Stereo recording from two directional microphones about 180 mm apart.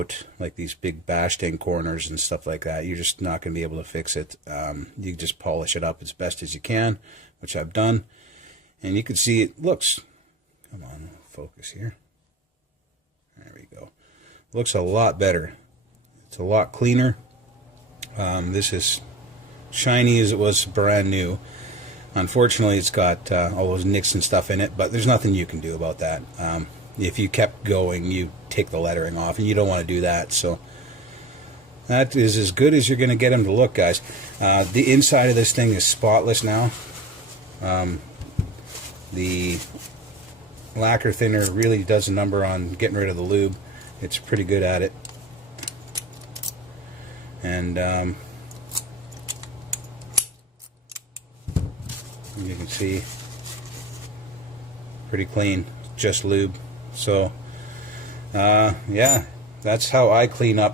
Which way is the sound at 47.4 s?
45° right (ahead or behind).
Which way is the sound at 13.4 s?
40° right (ahead or behind).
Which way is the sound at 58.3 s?
50° right (ahead or behind).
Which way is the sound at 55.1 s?
45° right (ahead or behind).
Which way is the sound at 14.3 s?
40° right (ahead or behind).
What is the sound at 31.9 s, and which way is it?
Speech, 40° right (ahead or behind).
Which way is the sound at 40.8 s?
55° right (ahead or behind).